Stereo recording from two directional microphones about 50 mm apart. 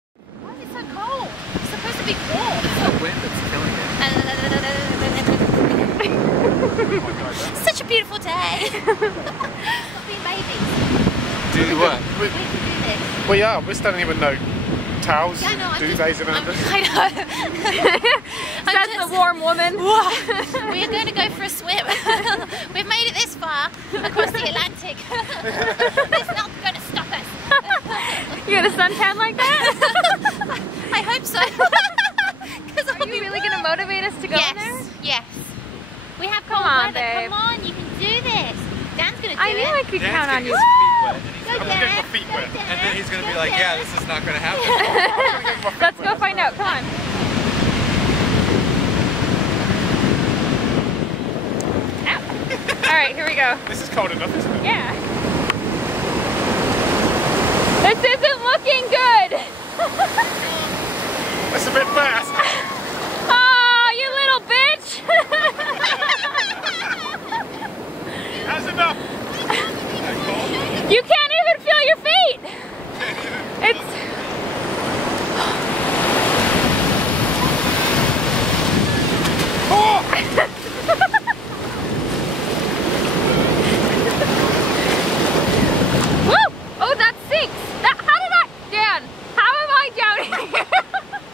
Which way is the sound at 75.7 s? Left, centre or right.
Left.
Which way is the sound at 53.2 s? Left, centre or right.
Centre.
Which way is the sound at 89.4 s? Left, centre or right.
Centre.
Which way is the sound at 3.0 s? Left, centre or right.
Right.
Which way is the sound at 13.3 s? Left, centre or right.
Centre.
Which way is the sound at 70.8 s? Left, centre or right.
Centre.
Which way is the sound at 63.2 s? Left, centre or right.
Centre.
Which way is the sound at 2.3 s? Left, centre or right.
Right.